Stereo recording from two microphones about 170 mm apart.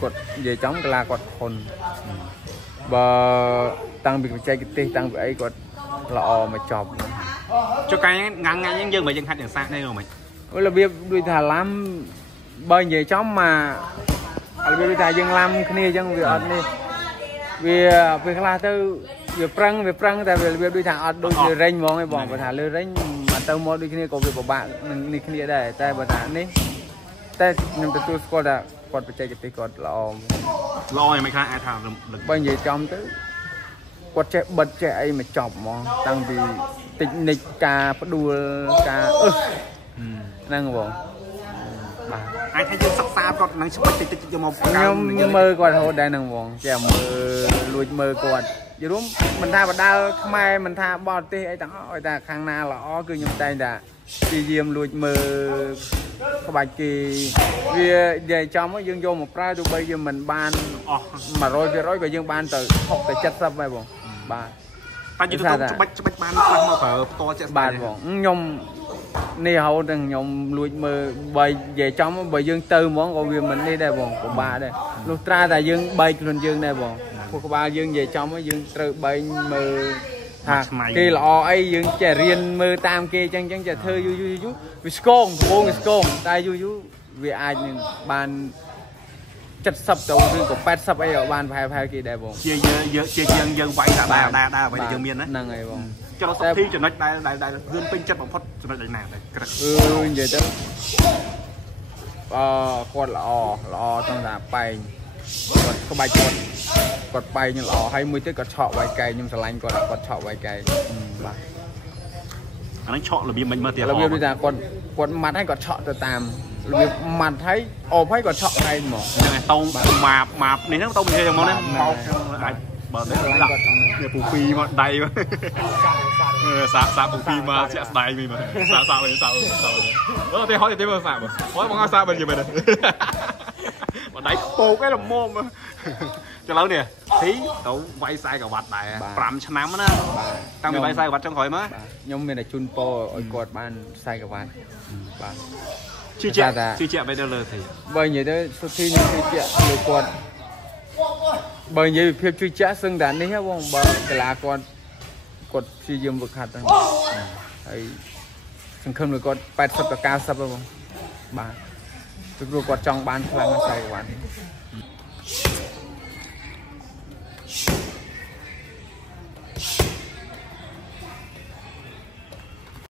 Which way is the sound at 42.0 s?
15° right (ahead or behind).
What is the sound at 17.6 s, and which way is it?
Speech, 10° right (ahead or behind).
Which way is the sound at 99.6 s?
Centre (ahead or behind).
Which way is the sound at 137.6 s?
15° right (ahead or behind).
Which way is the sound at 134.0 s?
5° left (ahead or behind).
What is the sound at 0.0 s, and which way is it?
A woman's voice, 10° right (ahead or behind).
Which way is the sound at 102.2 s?
5° right (ahead or behind).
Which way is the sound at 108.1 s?
5° right (ahead or behind).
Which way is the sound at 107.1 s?
5° right (ahead or behind).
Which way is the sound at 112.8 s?
15° right (ahead or behind).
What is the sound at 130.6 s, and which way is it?
Speech, 5° left (ahead or behind).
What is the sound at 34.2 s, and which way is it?
Speech, 10° right (ahead or behind).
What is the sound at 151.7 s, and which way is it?
A man's voice, 5° right (ahead or behind).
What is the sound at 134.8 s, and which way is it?
Speech, 5° left (ahead or behind).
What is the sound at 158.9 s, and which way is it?
A man's voice, centre (ahead or behind).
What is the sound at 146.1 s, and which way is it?
Speech, 10° right (ahead or behind).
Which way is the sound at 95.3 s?
Centre (ahead or behind).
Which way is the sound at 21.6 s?
5° right (ahead or behind).